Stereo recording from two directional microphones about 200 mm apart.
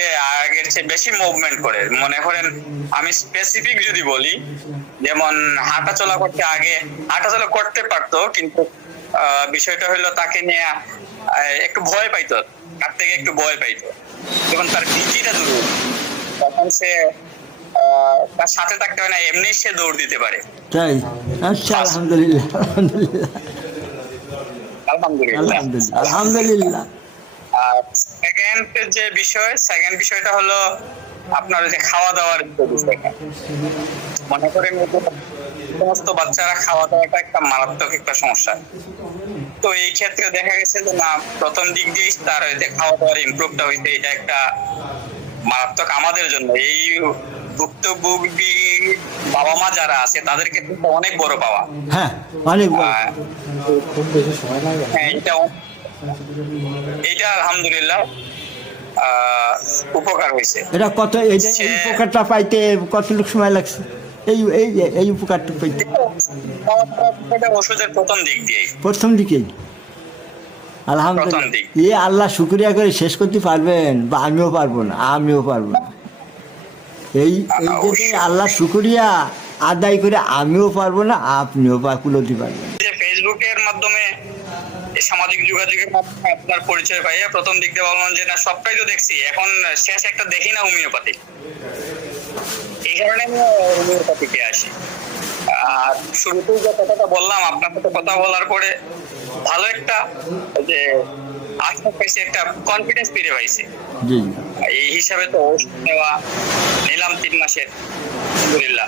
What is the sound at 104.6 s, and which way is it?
A man's voice, 45° right (ahead or behind).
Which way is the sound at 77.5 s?
45° right (ahead or behind).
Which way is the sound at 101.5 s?
45° right (ahead or behind).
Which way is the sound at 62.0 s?
5° left (ahead or behind).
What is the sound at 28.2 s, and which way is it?
Speech, 45° right (ahead or behind).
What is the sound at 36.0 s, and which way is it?
Speech, 45° right (ahead or behind).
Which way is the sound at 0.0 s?
45° right (ahead or behind).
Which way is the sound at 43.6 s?
45° right (ahead or behind).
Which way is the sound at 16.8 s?
45° right (ahead or behind).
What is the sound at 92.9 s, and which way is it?
A man's voice, 45° right (ahead or behind).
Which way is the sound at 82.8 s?
45° right (ahead or behind).